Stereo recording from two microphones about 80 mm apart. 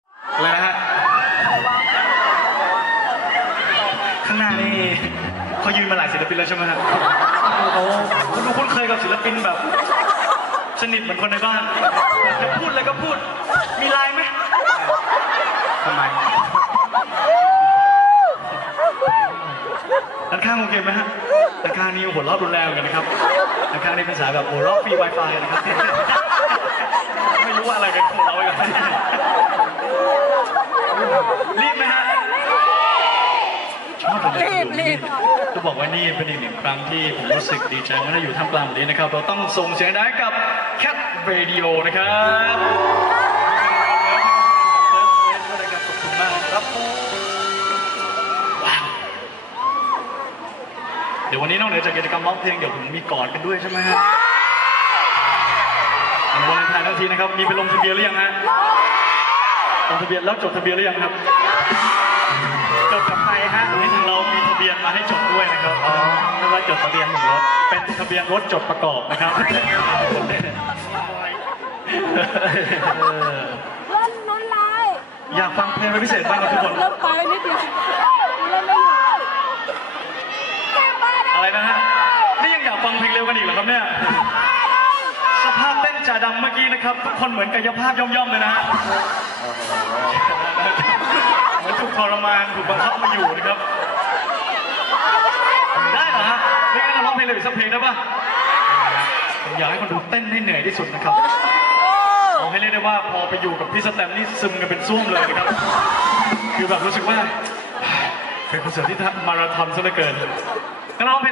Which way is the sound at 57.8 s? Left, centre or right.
Left.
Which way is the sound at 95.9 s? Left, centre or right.
Left.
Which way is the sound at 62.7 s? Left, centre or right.
Left.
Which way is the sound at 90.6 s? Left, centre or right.
Left.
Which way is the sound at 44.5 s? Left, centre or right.
Centre.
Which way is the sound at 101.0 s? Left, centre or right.
Left.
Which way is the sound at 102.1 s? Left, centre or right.
Centre.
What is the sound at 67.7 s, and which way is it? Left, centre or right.
Speech, left.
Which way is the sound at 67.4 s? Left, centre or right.
Centre.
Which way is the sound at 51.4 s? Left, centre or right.
Left.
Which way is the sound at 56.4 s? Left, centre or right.
Left.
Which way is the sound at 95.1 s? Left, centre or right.
Left.